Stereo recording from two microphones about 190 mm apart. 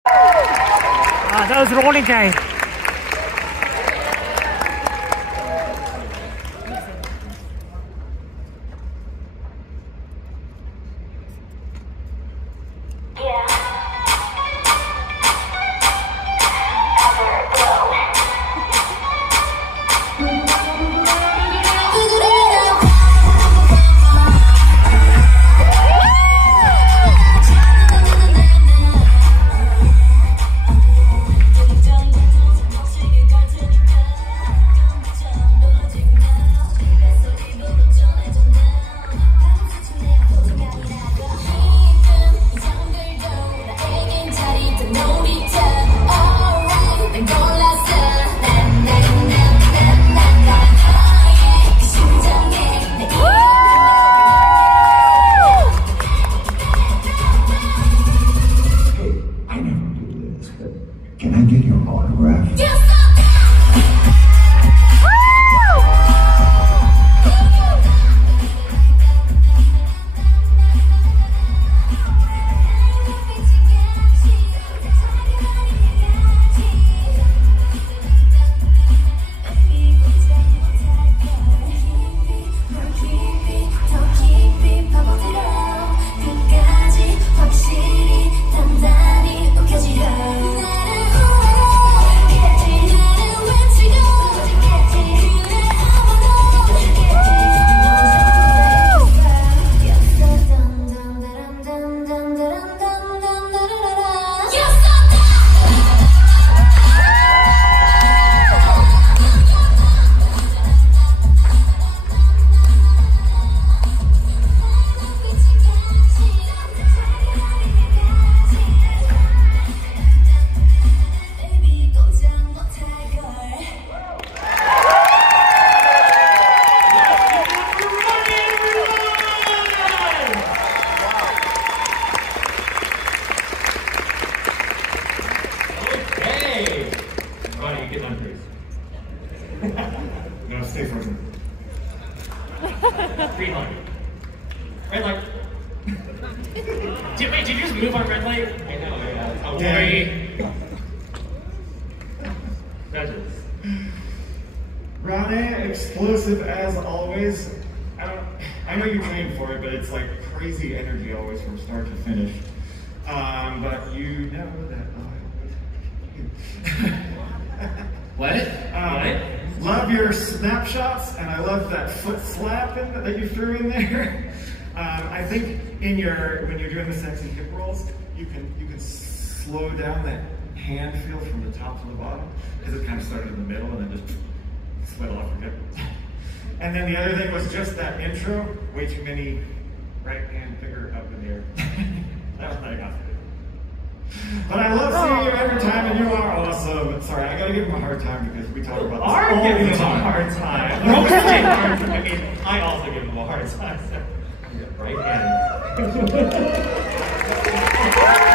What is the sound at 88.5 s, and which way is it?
Music, 40° right (ahead or behind).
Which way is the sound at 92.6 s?
40° right (ahead or behind).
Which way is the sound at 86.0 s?
40° right (ahead or behind).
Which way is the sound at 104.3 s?
30° right (ahead or behind).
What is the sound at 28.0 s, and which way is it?
Music, 40° right (ahead or behind).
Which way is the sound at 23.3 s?
35° right (ahead or behind).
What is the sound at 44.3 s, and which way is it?
Music, 40° right (ahead or behind).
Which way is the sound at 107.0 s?
45° left (ahead or behind).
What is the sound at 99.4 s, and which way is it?
Music, 40° right (ahead or behind).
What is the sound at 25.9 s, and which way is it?
Music, 45° left (ahead or behind).